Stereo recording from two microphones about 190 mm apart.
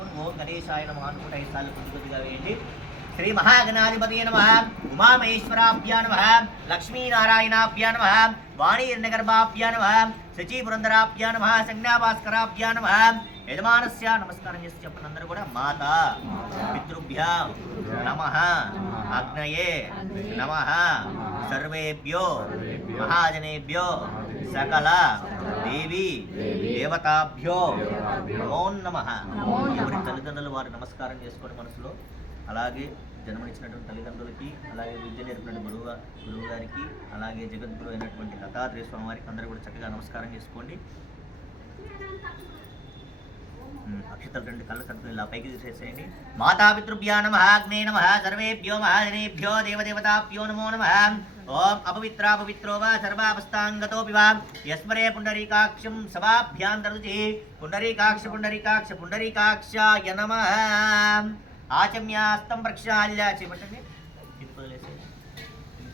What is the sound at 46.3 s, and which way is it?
Speech, 5° left (ahead or behind).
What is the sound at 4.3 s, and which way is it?
Speech, 15° right (ahead or behind).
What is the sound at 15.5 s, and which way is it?
A woman's voice, centre (ahead or behind).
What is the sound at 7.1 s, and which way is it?
A woman's voice, 10° left (ahead or behind).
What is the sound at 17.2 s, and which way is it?
A woman's voice, centre (ahead or behind).